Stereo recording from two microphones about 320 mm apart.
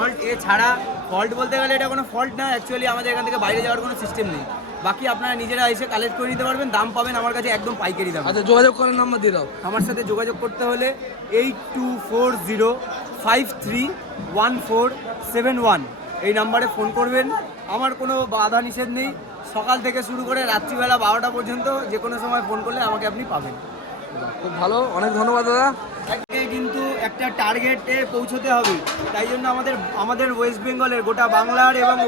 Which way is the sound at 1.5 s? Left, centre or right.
Centre.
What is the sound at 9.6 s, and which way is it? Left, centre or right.
A man's voice, centre.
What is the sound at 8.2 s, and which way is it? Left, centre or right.
A man's voice, centre.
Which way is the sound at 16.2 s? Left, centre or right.
Centre.